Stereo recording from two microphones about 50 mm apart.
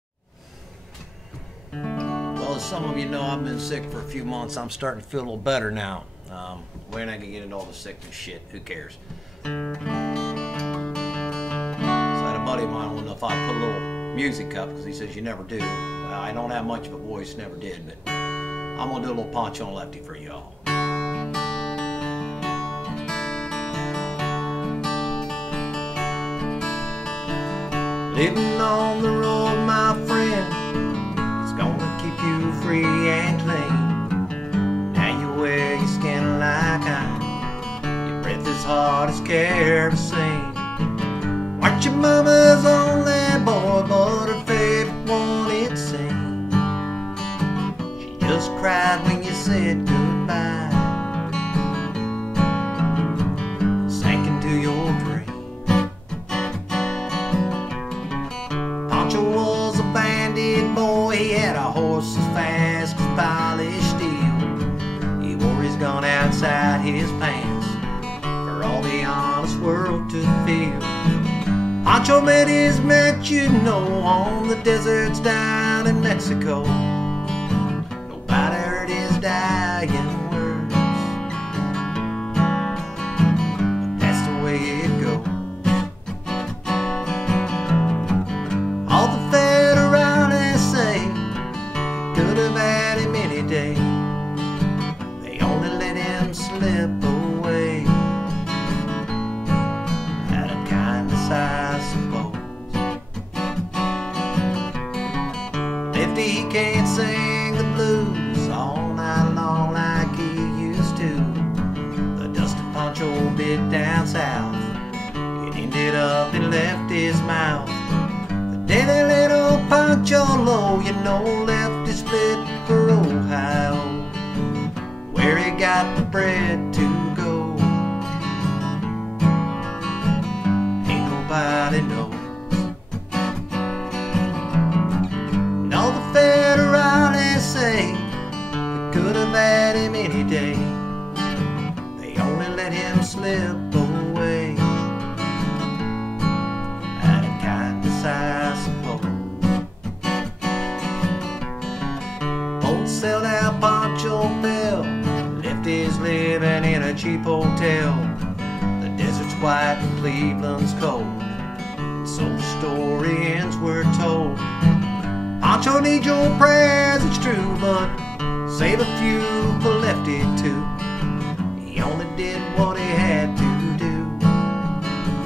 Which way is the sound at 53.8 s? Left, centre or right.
Centre.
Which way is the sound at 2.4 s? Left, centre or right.
Centre.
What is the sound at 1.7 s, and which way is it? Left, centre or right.
Music, centre.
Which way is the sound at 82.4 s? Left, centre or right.
Centre.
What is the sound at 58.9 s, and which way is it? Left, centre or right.
Music, centre.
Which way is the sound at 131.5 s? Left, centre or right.
Centre.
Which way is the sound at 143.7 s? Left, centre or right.
Centre.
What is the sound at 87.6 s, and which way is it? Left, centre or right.
Music, centre.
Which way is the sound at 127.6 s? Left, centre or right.
Centre.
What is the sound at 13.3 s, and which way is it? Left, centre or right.
Speech, centre.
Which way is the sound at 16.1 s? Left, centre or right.
Centre.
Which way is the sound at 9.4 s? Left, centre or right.
Centre.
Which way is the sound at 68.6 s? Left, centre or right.
Centre.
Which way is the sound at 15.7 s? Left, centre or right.
Centre.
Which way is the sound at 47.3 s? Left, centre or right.
Centre.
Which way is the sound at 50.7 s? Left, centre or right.
Centre.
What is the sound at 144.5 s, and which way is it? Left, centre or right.
Music, centre.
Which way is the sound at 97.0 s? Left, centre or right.
Centre.